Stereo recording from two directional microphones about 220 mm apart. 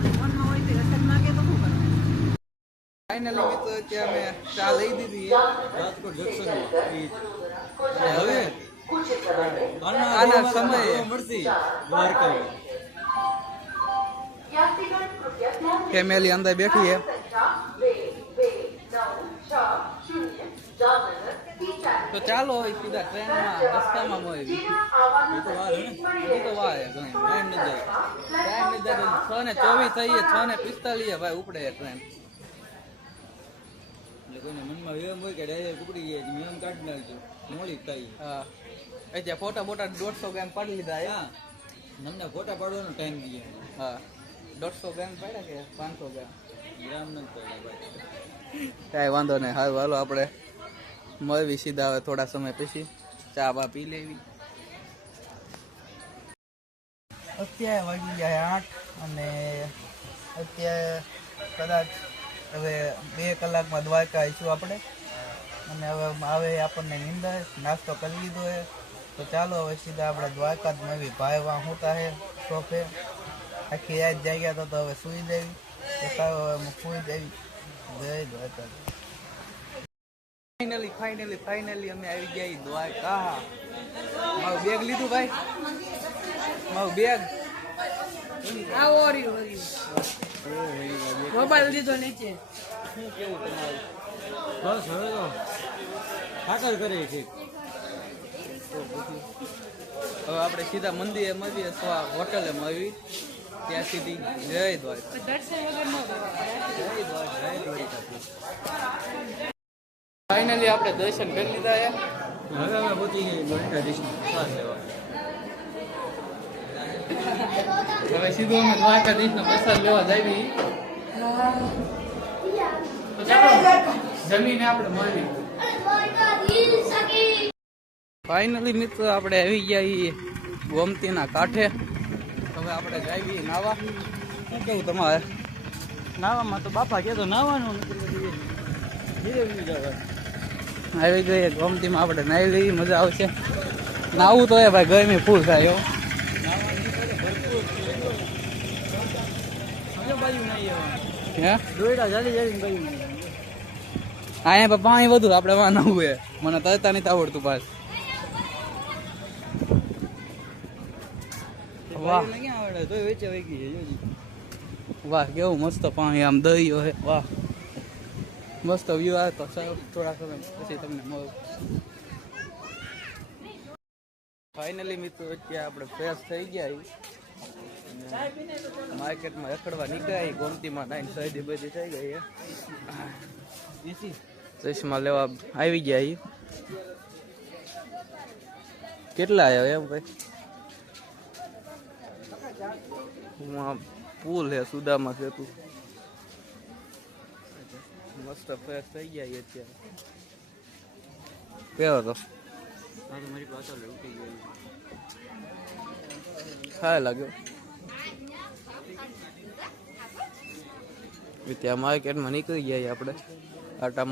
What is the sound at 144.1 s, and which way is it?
Speech, 15° right (ahead or behind).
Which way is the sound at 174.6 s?
Centre (ahead or behind).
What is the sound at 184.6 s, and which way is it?
A man's voice, 10° right (ahead or behind).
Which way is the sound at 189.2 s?
20° right (ahead or behind).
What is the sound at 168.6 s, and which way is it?
A man's voice, 15° right (ahead or behind).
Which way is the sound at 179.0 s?
10° left (ahead or behind).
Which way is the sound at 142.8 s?
15° right (ahead or behind).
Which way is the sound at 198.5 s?
5° left (ahead or behind).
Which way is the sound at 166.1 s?
50° right (ahead or behind).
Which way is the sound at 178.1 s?
35° right (ahead or behind).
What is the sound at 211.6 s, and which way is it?
Speech, 20° right (ahead or behind).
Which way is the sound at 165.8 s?
35° right (ahead or behind).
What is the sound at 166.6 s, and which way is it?
Speech, 50° right (ahead or behind).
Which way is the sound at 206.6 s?
10° right (ahead or behind).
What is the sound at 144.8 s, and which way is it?
Speech, 10° left (ahead or behind).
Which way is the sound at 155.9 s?
5° right (ahead or behind).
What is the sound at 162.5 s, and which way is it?
Speech, 45° right (ahead or behind).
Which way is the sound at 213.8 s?
Centre (ahead or behind).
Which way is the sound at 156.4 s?
25° right (ahead or behind).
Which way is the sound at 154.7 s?
15° left (ahead or behind).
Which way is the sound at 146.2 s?
50° right (ahead or behind).